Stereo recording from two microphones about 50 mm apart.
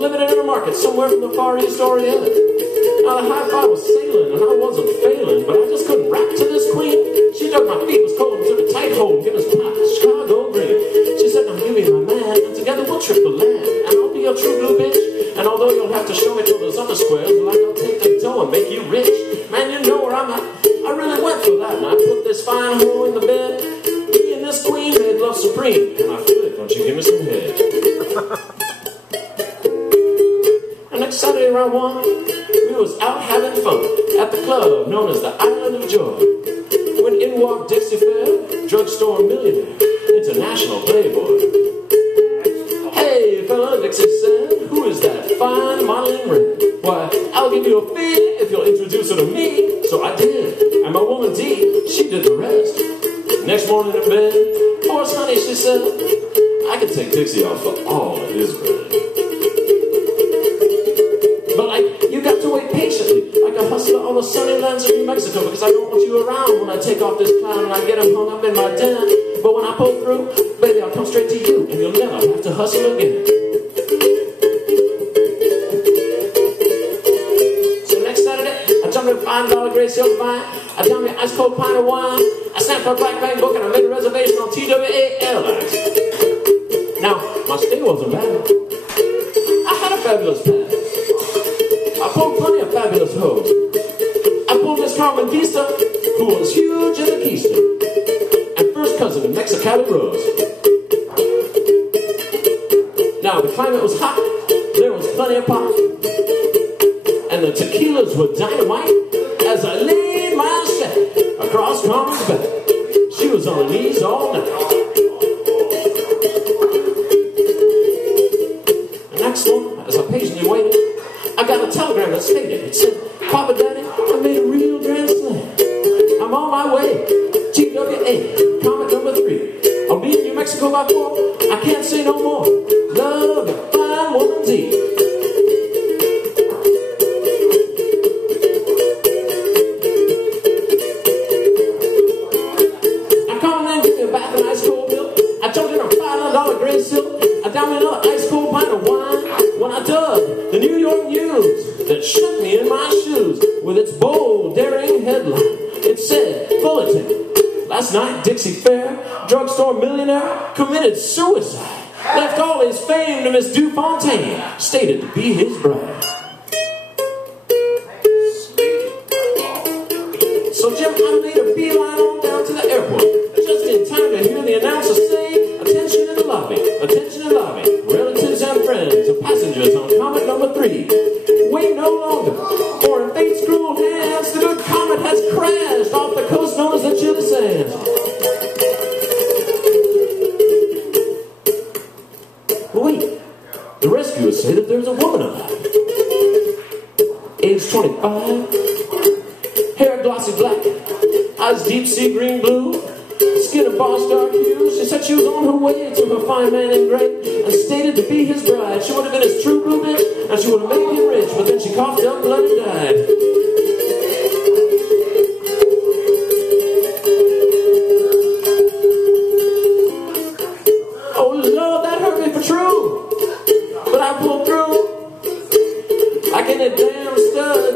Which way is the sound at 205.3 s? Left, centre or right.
Centre.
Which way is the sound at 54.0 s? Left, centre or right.
Right.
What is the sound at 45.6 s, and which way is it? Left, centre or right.
Music, right.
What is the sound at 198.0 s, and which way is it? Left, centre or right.
Music, right.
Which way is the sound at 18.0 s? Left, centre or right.
Right.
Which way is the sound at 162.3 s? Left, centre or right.
Centre.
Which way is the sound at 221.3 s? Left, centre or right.
Right.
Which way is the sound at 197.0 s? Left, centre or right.
Right.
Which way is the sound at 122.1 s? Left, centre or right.
Right.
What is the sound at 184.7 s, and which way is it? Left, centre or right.
Speech, right.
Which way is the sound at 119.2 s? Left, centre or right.
Centre.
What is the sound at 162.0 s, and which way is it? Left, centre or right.
Speech, right.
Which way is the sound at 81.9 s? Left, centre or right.
Right.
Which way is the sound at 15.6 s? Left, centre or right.
Right.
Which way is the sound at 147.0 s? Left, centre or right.
Right.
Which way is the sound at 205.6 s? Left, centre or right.
Right.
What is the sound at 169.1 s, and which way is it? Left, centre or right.
Music, right.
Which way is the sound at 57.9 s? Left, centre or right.
Right.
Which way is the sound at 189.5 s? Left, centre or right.
Right.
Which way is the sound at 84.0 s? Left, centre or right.
Centre.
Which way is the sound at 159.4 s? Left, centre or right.
Centre.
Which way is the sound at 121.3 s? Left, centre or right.
Right.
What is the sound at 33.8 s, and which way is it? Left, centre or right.
Speech, centre.